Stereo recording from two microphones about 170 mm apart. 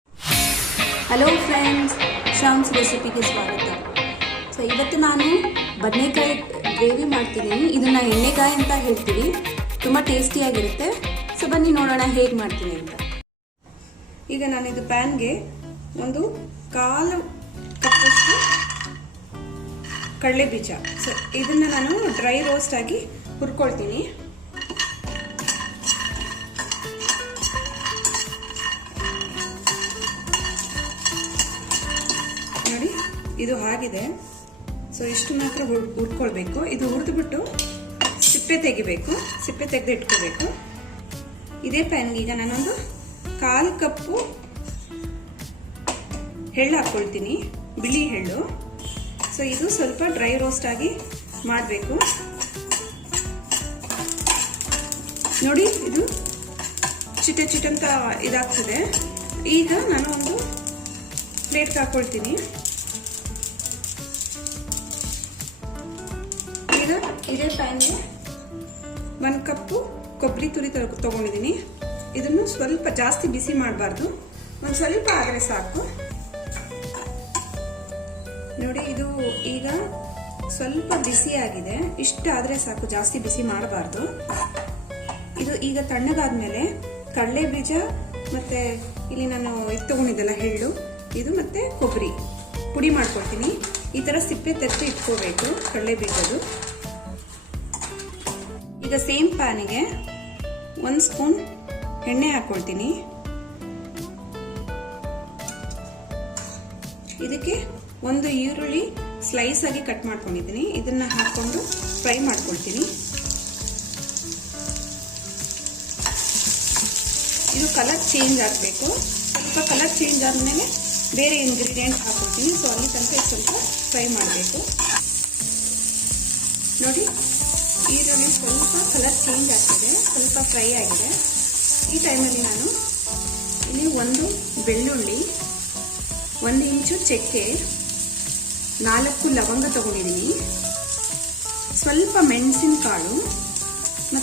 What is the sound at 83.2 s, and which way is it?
A woman's voice, centre (ahead or behind).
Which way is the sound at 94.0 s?
55° left (ahead or behind).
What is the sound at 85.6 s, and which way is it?
A woman's voice, 45° left (ahead or behind).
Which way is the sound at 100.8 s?
60° left (ahead or behind).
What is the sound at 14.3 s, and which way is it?
A woman's voice, 55° left (ahead or behind).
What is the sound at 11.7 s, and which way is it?
Speech, centre (ahead or behind).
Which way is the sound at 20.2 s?
70° left (ahead or behind).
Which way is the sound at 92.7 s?
55° left (ahead or behind).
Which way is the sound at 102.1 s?
60° left (ahead or behind).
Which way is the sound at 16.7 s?
60° left (ahead or behind).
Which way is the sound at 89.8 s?
60° left (ahead or behind).